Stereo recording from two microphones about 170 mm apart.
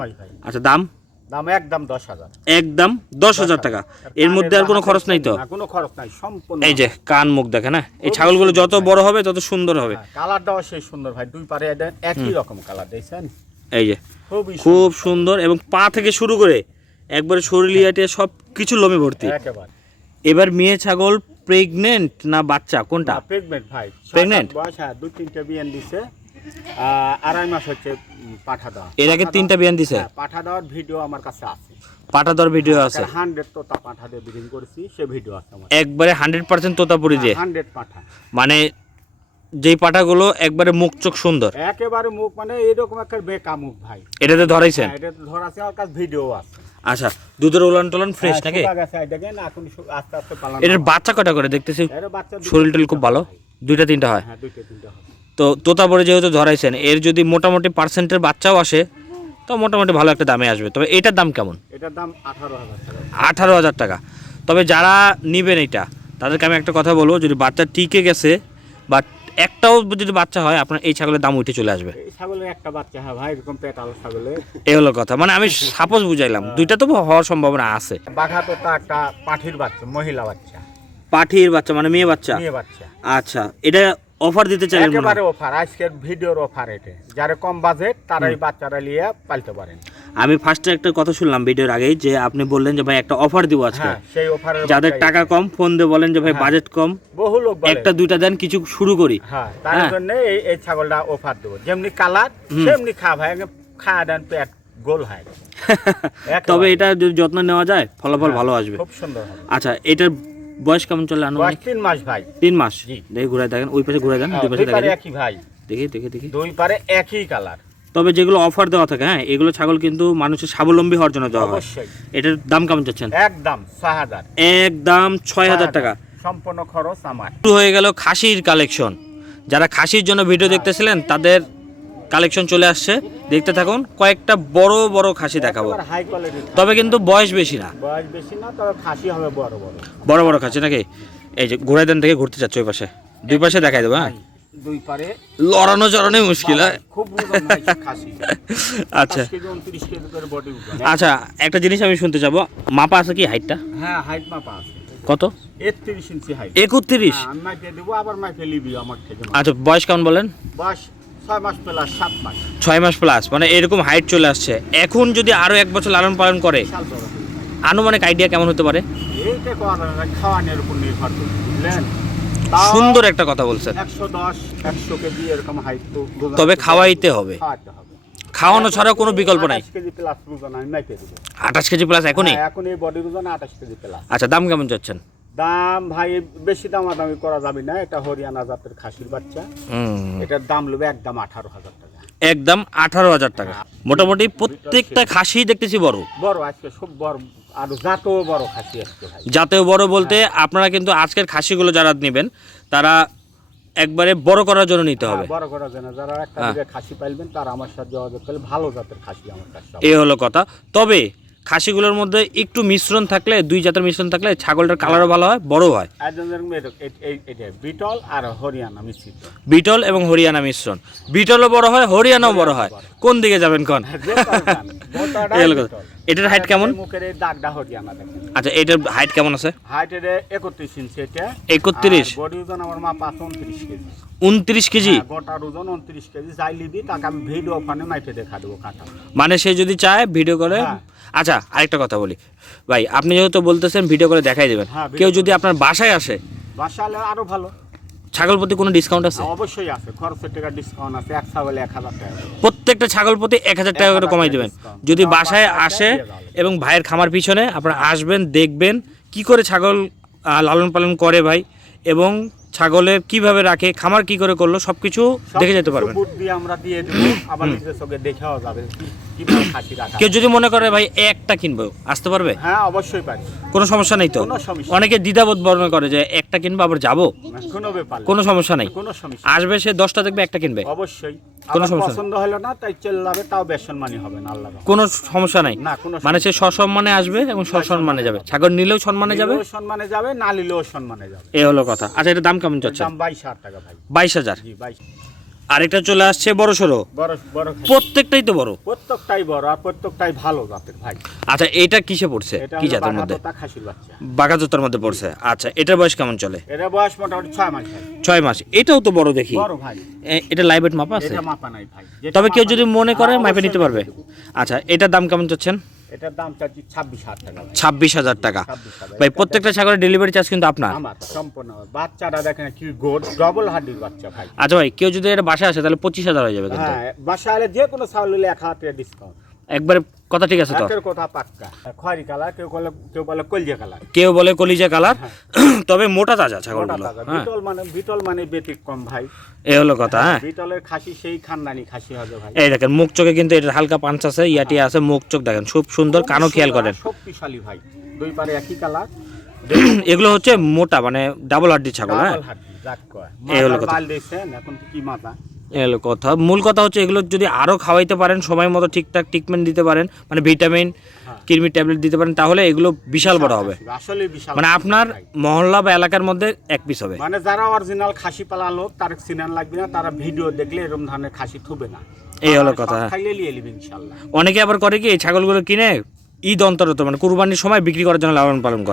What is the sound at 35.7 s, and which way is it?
Speech, centre (ahead or behind).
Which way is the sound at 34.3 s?
Centre (ahead or behind).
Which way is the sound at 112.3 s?
10° right (ahead or behind).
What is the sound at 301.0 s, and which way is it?
Speech, 5° right (ahead or behind).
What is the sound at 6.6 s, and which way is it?
Speech, centre (ahead or behind).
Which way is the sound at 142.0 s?
5° left (ahead or behind).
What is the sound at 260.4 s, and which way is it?
A man's voice, 5° right (ahead or behind).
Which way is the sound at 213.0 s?
10° right (ahead or behind).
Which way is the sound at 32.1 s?
25° right (ahead or behind).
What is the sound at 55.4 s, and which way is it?
Speech, centre (ahead or behind).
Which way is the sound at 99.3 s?
5° left (ahead or behind).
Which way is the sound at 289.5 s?
Centre (ahead or behind).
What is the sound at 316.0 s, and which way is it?
Speech, 10° left (ahead or behind).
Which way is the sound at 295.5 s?
Centre (ahead or behind).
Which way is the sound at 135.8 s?
15° left (ahead or behind).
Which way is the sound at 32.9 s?
15° left (ahead or behind).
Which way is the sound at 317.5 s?
Centre (ahead or behind).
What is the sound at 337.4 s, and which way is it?
Speech, 15° left (ahead or behind).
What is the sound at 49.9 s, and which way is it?
Speech, 5° left (ahead or behind).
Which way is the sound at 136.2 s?
Centre (ahead or behind).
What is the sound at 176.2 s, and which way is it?
Speech, centre (ahead or behind).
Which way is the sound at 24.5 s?
10° left (ahead or behind).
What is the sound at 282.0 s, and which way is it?
Speech, centre (ahead or behind).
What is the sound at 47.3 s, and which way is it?
Speech, 5° right (ahead or behind).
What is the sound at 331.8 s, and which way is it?
Speech, 10° left (ahead or behind).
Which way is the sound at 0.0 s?
5° right (ahead or behind).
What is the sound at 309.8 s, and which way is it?
Speech, 5° right (ahead or behind).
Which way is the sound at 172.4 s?
Centre (ahead or behind).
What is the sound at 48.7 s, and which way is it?
Speech, 35° left (ahead or behind).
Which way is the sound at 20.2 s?
10° right (ahead or behind).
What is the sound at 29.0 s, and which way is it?
Speech, 25° right (ahead or behind).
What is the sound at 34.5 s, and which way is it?
Speech, 15° left (ahead or behind).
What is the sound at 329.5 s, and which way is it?
Speech, 5° left (ahead or behind).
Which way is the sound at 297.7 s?
5° right (ahead or behind).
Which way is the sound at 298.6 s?
10° left (ahead or behind).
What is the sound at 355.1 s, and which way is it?
A man's voice, 5° right (ahead or behind).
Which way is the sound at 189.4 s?
5° left (ahead or behind).